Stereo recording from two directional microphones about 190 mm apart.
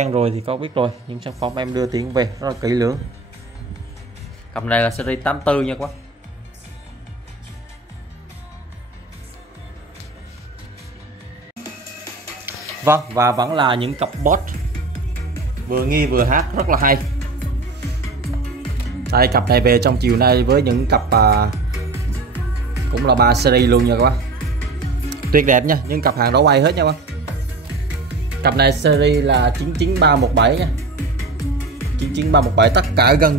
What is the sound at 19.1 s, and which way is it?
Speech, 55° right (ahead or behind).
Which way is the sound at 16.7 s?
50° right (ahead or behind).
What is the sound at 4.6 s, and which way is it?
Speech, 5° left (ahead or behind).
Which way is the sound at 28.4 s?
60° right (ahead or behind).